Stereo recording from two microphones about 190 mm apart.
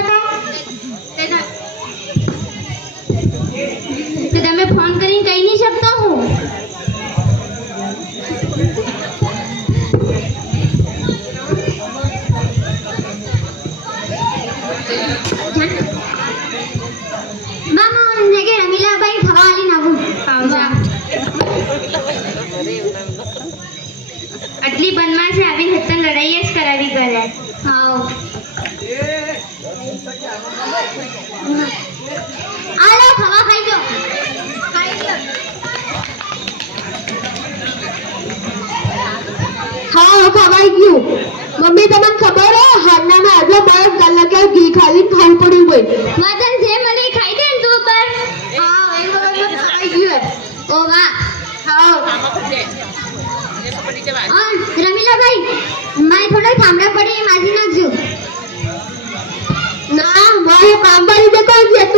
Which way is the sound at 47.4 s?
55° left (ahead or behind).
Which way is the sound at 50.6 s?
60° left (ahead or behind).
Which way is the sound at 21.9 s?
45° left (ahead or behind).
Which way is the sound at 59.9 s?
60° left (ahead or behind).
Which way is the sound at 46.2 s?
40° left (ahead or behind).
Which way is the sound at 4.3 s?
60° left (ahead or behind).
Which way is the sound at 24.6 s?
60° left (ahead or behind).